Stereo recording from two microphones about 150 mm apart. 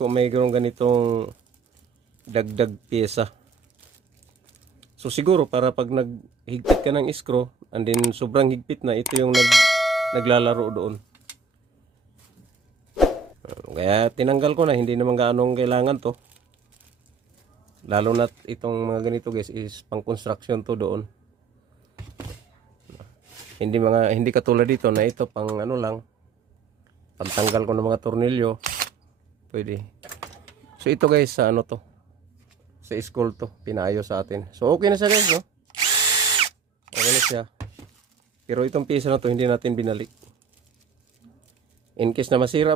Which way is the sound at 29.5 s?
60° right (ahead or behind).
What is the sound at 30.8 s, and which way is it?
Speech, 90° right.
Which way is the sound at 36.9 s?
50° right (ahead or behind).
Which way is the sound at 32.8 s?
20° right (ahead or behind).